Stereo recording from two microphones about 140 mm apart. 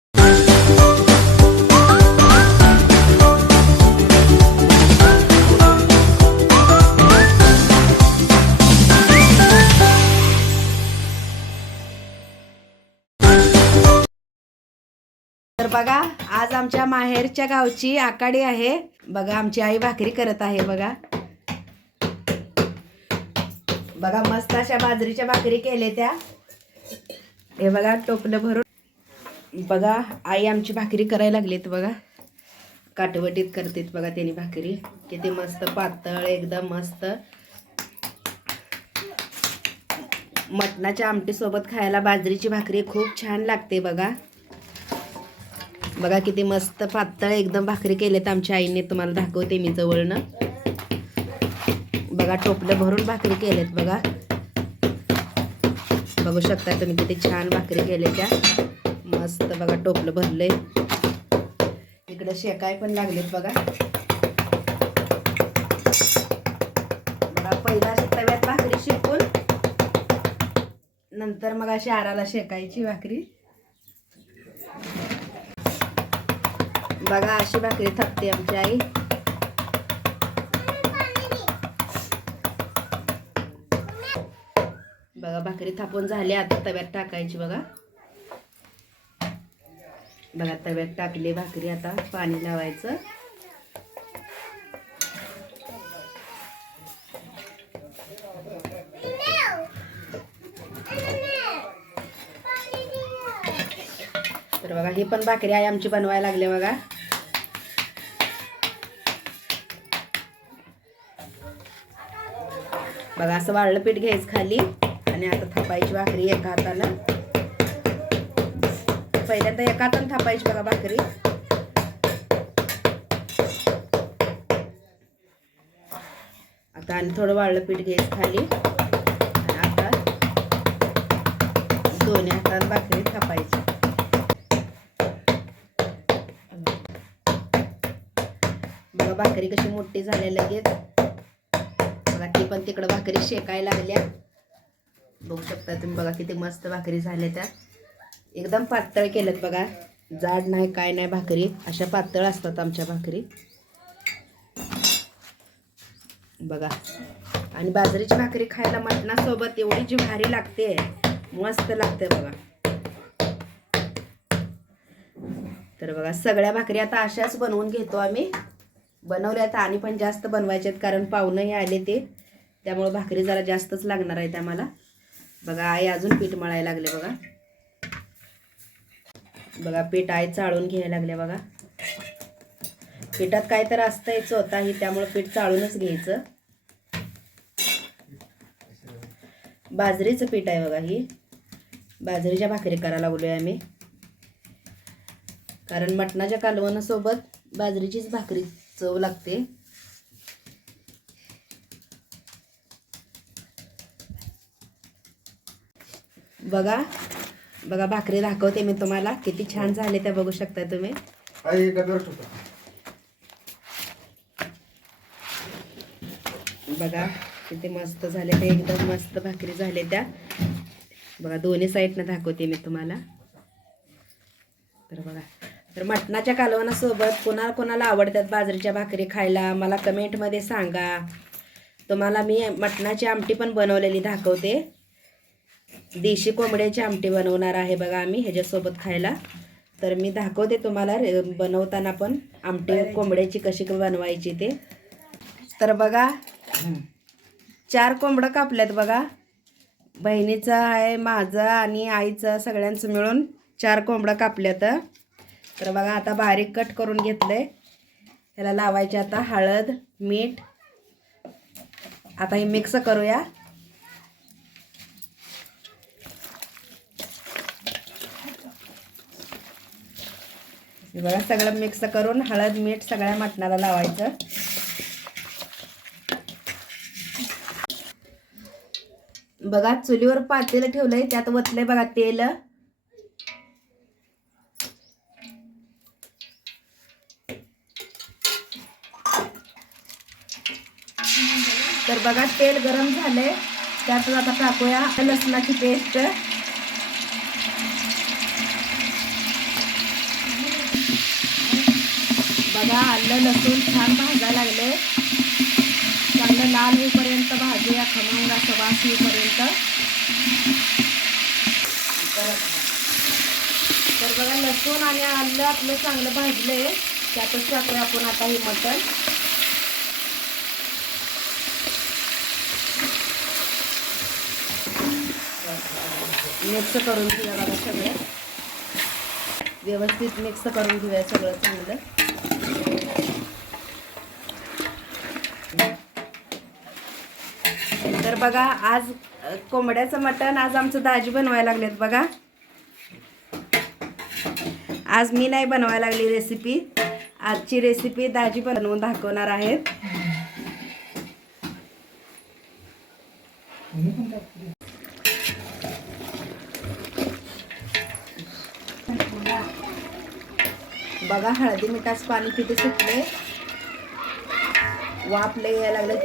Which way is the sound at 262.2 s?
15° right (ahead or behind).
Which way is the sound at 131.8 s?
10° right (ahead or behind).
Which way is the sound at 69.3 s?
Centre (ahead or behind).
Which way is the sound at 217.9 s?
10° right (ahead or behind).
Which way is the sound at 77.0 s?
5° right (ahead or behind).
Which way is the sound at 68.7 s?
10° left (ahead or behind).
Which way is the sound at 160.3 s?
5° right (ahead or behind).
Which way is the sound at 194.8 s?
40° left (ahead or behind).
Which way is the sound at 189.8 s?
15° right (ahead or behind).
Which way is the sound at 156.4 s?
45° right (ahead or behind).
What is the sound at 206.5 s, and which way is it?
Speech, 5° right (ahead or behind).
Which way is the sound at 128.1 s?
10° right (ahead or behind).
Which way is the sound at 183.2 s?
10° right (ahead or behind).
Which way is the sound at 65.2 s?
15° right (ahead or behind).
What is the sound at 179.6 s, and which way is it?
Speech, 5° right (ahead or behind).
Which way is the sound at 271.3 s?
10° right (ahead or behind).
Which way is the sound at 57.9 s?
5° right (ahead or behind).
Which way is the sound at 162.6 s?
10° left (ahead or behind).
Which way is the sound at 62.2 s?
20° right (ahead or behind).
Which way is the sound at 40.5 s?
5° right (ahead or behind).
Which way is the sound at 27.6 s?
15° right (ahead or behind).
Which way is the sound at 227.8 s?
5° right (ahead or behind).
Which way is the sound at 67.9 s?
5° right (ahead or behind).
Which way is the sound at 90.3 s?
15° right (ahead or behind).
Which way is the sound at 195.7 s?
35° right (ahead or behind).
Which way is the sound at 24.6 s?
20° right (ahead or behind).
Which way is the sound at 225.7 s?
Centre (ahead or behind).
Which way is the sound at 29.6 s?
5° left (ahead or behind).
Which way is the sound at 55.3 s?
60° left (ahead or behind).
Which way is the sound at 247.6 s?
10° right (ahead or behind).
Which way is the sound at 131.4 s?
5° left (ahead or behind).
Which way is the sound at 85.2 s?
10° right (ahead or behind).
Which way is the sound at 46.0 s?
Centre (ahead or behind).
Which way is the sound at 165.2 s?
10° right (ahead or behind).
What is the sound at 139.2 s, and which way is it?
Speech, 10° right (ahead or behind).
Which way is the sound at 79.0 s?
Centre (ahead or behind).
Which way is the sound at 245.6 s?
5° right (ahead or behind).